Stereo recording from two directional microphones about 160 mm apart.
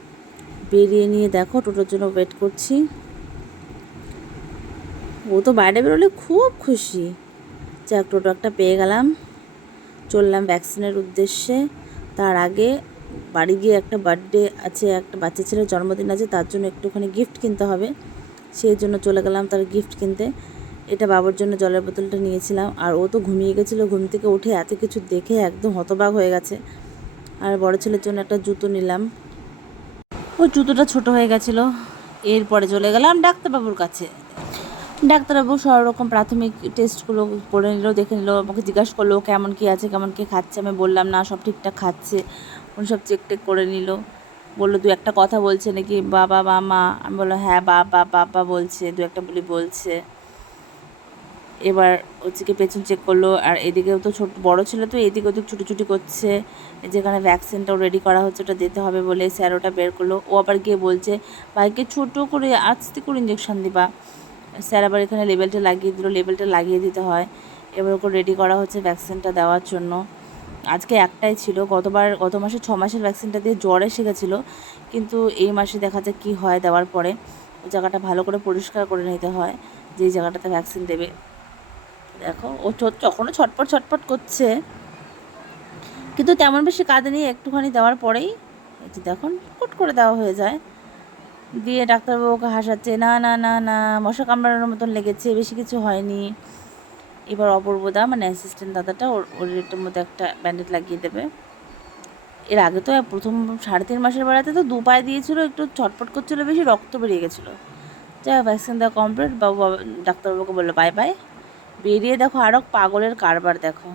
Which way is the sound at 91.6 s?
40° right (ahead or behind).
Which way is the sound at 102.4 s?
40° right (ahead or behind).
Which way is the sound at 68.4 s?
40° right (ahead or behind).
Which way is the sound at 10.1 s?
35° right (ahead or behind).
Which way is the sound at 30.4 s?
30° right (ahead or behind).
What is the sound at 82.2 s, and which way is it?
Speech, 40° right (ahead or behind).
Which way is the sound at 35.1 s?
40° right (ahead or behind).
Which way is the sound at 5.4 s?
35° right (ahead or behind).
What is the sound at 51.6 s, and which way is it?
A woman's voice, 40° right (ahead or behind).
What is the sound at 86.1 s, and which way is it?
Speech, 40° right (ahead or behind).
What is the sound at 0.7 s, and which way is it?
Speech, 30° right (ahead or behind).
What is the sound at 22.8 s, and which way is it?
Speech, 35° right (ahead or behind).